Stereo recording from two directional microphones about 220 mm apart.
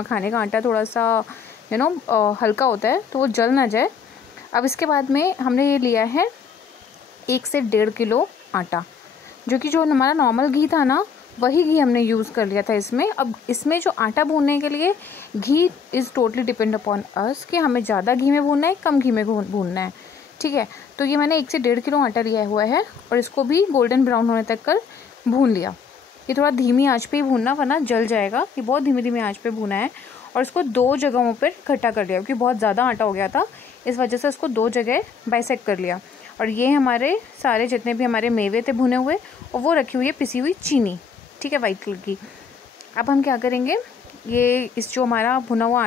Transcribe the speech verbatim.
खाने का आटा थोड़ा सा यू नो हल्का होता है तो वो जल ना जाए। अब इसके बाद में हमने ये लिया है एक से डेढ़ किलो आटा, जो कि जो हमारा नॉर्मल घी था ना वही घी हमने यूज़ कर लिया था इसमें। अब इसमें जो आटा भूनने के लिए घी is totally depend upon us कि हमें ज़्यादा घी में भूनना है कम घी में भूनना है, ठीक है। तो ये मैंने एक से डेढ़ किलो आटा लिया हुआ है और इसको भी गोल्डन ब्राउन होने तक कर भून लिया। ये थोड़ा धीमी आंच पे ही भूनना वरना जल जाएगा, ये बहुत धीमी धीमी आंच पे भूना है। और इसको दो जगहों पर इकट्ठा कर लिया क्योंकि बहुत ज़्यादा आटा हो गया था, इस वजह से इसको दो जगह बाइसेक्ट कर लिया। और ये हमारे सारे जितने भी हमारे मेवे थे भुने हुए और वो रखी हुई है पिसी हुई चीनी, ठीक है, वाइट कलर की। अब हम क्या करेंगे, ये इस जो हमारा भुना हुआ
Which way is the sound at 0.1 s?
10° left (ahead or behind).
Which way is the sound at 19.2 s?
20° left (ahead or behind).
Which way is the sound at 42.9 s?
10° left (ahead or behind).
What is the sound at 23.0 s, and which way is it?
Speech, 10° left (ahead or behind).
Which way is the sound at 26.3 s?
15° left (ahead or behind).